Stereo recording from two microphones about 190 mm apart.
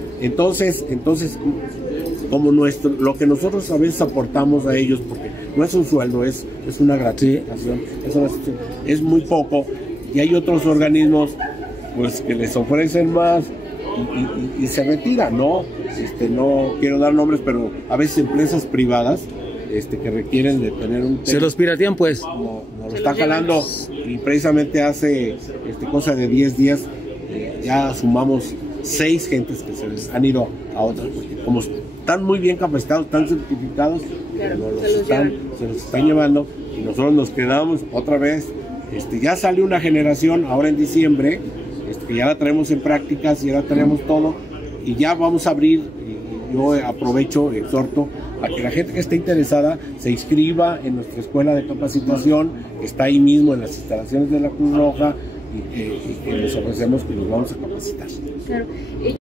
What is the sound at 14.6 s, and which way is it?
A man's voice, 10° left (ahead or behind).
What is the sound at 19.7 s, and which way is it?
Speech, 10° left (ahead or behind).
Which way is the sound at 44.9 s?
5° left (ahead or behind).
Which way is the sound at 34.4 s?
65° left (ahead or behind).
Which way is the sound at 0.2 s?
10° left (ahead or behind).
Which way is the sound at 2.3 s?
10° left (ahead or behind).